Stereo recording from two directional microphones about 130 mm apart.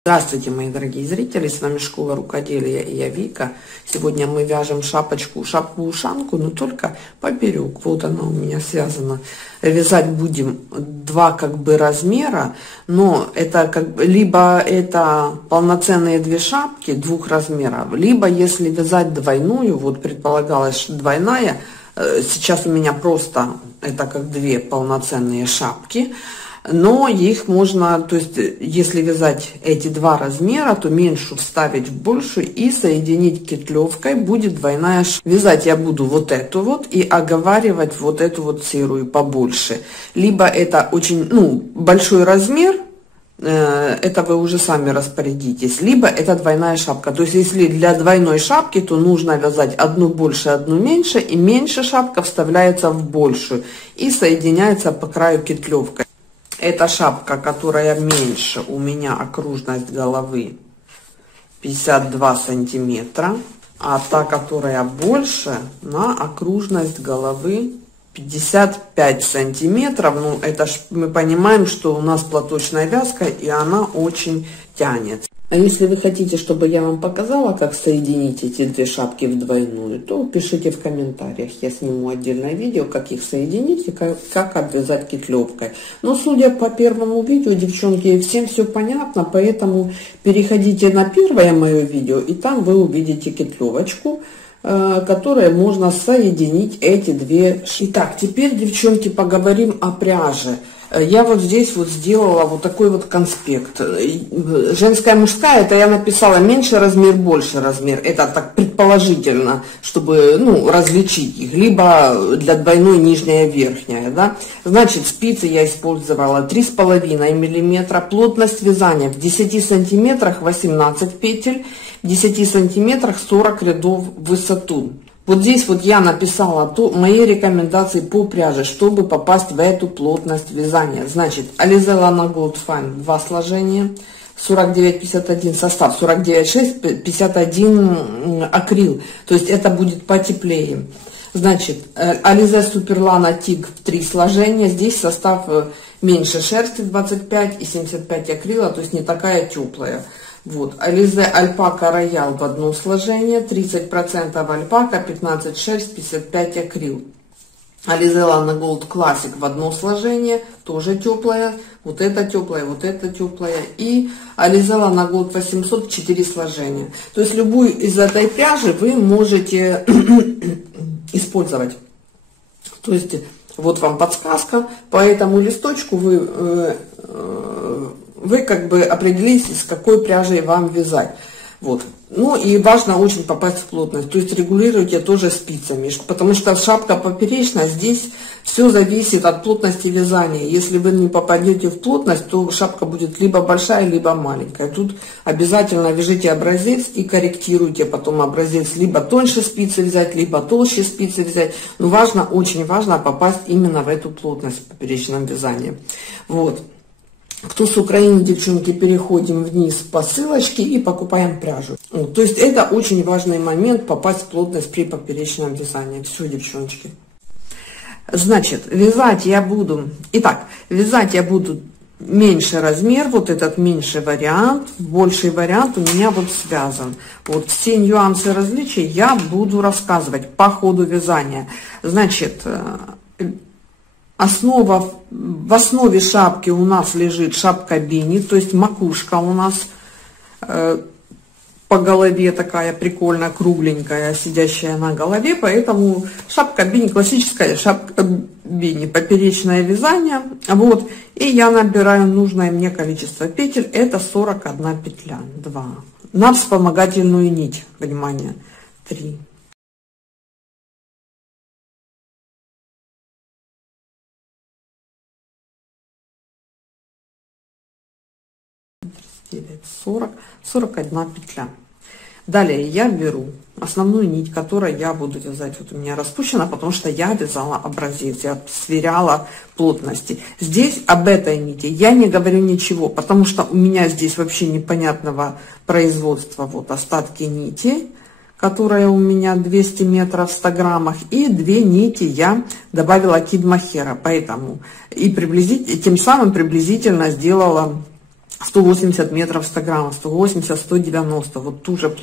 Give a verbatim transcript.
Здравствуйте, мои дорогие зрители, с вами Школа Рукоделия и я Вика. Сегодня мы вяжем шапочку, шапку-ушанку, но только поперек. Вот она у меня связана. Вязать будем два как бы размера, но это как бы либо это полноценные две шапки двух размеров, либо если вязать двойную, вот предполагалось двойная, сейчас у меня просто это как две полноценные шапки. Но их можно, то есть если вязать эти два размера, то меньшую вставить в большую и соединить кетлевкой, будет двойная шапка. Вязать я буду вот эту вот и оговаривать вот эту вот серую побольше. Либо это очень, ну, большой размер, э, это вы уже сами распорядитесь, либо это двойная шапка. То есть если для двойной шапки, то нужно вязать одну больше, одну меньше, и меньше шапка вставляется в большую и соединяется по краю кетлевкой. Эта шапка, которая меньше, у меня окружность головы пятьдесят два сантиметра, а та, которая больше, на окружность головы пятьдесят пять сантиметров. Ну, это ж мы понимаем, что у нас платочная вязка, и она очень тянет. А если вы хотите, чтобы я вам показала, как соединить эти две шапки в двойную, то пишите в комментариях. Я сниму отдельное видео, как их соединить и как, как обвязать кетлевкой. Но судя по первому видео, девчонки, всем все понятно, поэтому переходите на первое мое видео, и там вы увидите кетлевочку, которые можно соединить эти две. Итак, теперь, девчонки, поговорим о пряже. Я вот здесь вот сделала вот такой вот конспект. Женская, мужская, это я написала меньше размер, больше размер. Это так предположительно, чтобы, ну, различить их. Либо для двойной нижняя, верхняя, да. Значит, спицы я использовала три с половиной миллиметра. Плотность вязания в десяти сантиметрах восемнадцать петель, в десяти сантиметрах сорок рядов в высоту. Вот здесь вот я написала то, мои рекомендации по пряже, чтобы попасть в эту плотность вязания. Значит, Alize Lana Gold Fine два сложения, сорок девять пятьдесят один состав, сорок девять шесть пятьдесят один акрил. То есть это будет потеплее. Значит, Alize Super Lana Tig три сложения, здесь состав меньше шерсти двадцать пять и семьдесят пять акрила, то есть не такая теплая. Вот, Alize Alpaca Royal в одно сложение, тридцать процентов альпака, пятнадцать шерсть, пятьдесят пять акрил. Alizé Lana Gold Classic в одно сложение, тоже теплая. Вот это теплая, вот это теплая. И Alizé Lana Gold восемьсот, четыре сложения. То есть любую из этой пряжи вы можете использовать. То есть вот вам подсказка. По этому листочку вы, э, э, вы как бы определитесь, с какой пряжей вам вязать. Вот. Ну и важно очень попасть в плотность, то есть регулируйте тоже спицами, потому что шапка поперечная, здесь все зависит от плотности вязания. Если вы не попадете в плотность, то шапка будет либо большая, либо маленькая. Тут обязательно вяжите образец и корректируйте потом образец, либо тоньше спицы взять, либо толще спицы взять. Но важно, очень важно попасть именно в эту плотность в поперечном вязании. Вот. Кто с Украины, девчонки, переходим вниз по ссылочке и покупаем пряжу. Вот, то есть это очень важный момент, попасть в плотность при поперечном вязании. Все, девчоночки. Значит, вязать я буду... Итак, вязать я буду меньший размер, вот этот меньший вариант, больший вариант у меня вот связан. Вот все нюансы различий я буду рассказывать по ходу вязания. Значит... Основа, в основе шапки у нас лежит шапка бини, то есть макушка у нас э, по голове такая прикольная, кругленькая, сидящая на голове, поэтому шапка бини, классическая шапка бини, поперечное вязание. Вот, и я набираю нужное мне количество петель, это сорок одна петля, два, на вспомогательную нить, внимание, три. сорок, сорок одна петля. Далее я беру основную нить, которой я буду вязать. Вот у меня распущена, потому что я вязала образец, я сверяла плотности. Здесь об этой нити я не говорю ничего, потому что у меня здесь вообще непонятного производства. Вот остатки нити, которая у меня двести метров в ста граммах, и две нити я добавила кид мохера, поэтому и приблизительно, тем самым приблизительно сделала сто восемьдесят метров в ста граммах, сто восемьдесят, сто девяносто, вот ту же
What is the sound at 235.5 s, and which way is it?
A man's voice, 20° right (ahead or behind).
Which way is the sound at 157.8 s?
40° left (ahead or behind).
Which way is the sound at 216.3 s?
45° left (ahead or behind).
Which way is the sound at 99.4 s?
45° left (ahead or behind).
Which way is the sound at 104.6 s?
60° left (ahead or behind).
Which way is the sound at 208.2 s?
35° left (ahead or behind).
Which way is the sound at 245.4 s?
Centre (ahead or behind).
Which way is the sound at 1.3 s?
Centre (ahead or behind).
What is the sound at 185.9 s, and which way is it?
Speech, 45° left (ahead or behind).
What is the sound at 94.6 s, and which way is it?
Speech, 55° left (ahead or behind).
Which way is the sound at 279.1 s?
15° left (ahead or behind).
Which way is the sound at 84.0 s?
45° left (ahead or behind).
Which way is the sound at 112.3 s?
60° left (ahead or behind).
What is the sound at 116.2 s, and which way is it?
Speech, 55° left (ahead or behind).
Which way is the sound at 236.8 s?
5° right (ahead or behind).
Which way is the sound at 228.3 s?
15° left (ahead or behind).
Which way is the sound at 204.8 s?
80° left.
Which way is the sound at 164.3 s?
40° left (ahead or behind).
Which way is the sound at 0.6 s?
15° right (ahead or behind).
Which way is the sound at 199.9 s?
45° left (ahead or behind).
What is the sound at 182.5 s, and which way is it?
Speech, 50° left (ahead or behind).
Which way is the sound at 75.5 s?
50° left (ahead or behind).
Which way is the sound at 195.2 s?
55° left (ahead or behind).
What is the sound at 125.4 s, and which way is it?
Speech, 55° left (ahead or behind).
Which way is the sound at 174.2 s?
45° left (ahead or behind).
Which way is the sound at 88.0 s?
50° left (ahead or behind).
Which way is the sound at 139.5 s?
45° left (ahead or behind).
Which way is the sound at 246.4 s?
15° left (ahead or behind).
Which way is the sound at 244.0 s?
15° left (ahead or behind).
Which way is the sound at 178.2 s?
50° left (ahead or behind).